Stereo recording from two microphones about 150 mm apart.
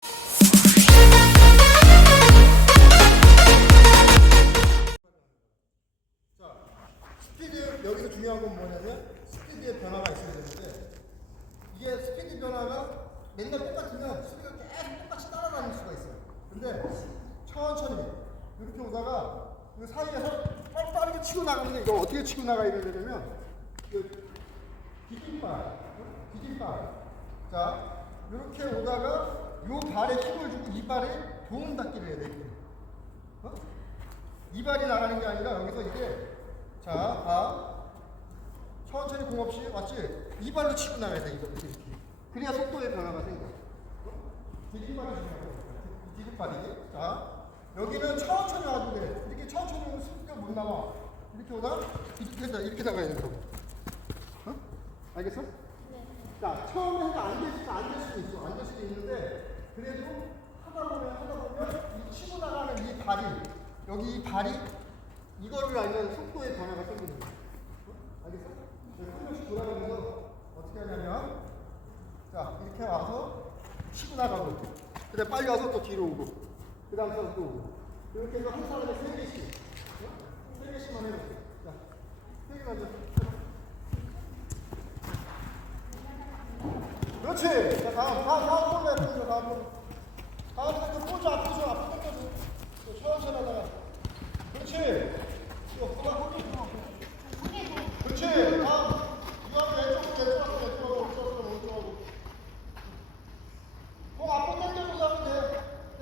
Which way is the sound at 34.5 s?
10° left (ahead or behind).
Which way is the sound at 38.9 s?
10° left (ahead or behind).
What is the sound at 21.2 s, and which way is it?
Speech, 15° left (ahead or behind).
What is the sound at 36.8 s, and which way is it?
Speech, 10° left (ahead or behind).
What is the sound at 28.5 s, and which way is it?
Speech, 15° left (ahead or behind).